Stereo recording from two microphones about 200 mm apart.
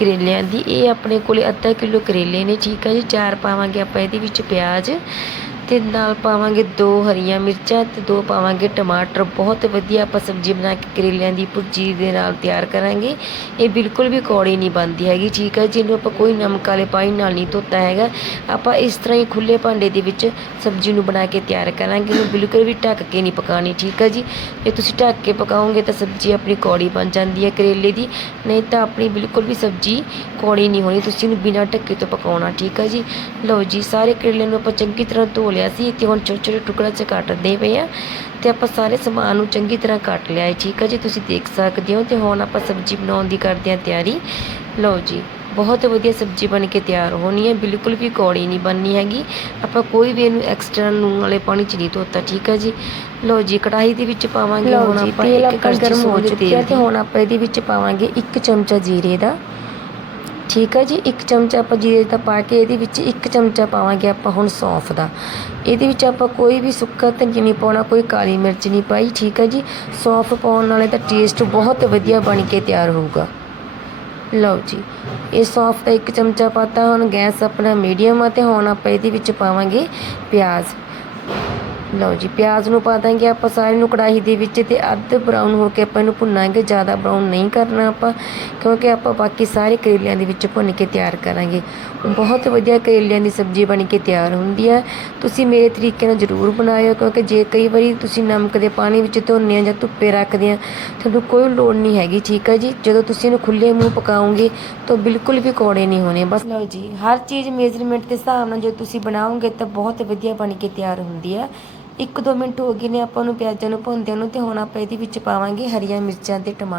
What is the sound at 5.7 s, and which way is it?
Speech, 15° right (ahead or behind).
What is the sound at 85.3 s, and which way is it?
A woman's voice, 20° right (ahead or behind).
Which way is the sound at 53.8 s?
10° right (ahead or behind).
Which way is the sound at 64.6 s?
25° right (ahead or behind).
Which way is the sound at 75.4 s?
20° right (ahead or behind).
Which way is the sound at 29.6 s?
10° right (ahead or behind).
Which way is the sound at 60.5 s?
20° right (ahead or behind).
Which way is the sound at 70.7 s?
20° right (ahead or behind).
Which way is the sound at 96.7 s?
20° right (ahead or behind).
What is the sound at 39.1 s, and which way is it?
Speech, 10° right (ahead or behind).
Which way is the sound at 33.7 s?
10° right (ahead or behind).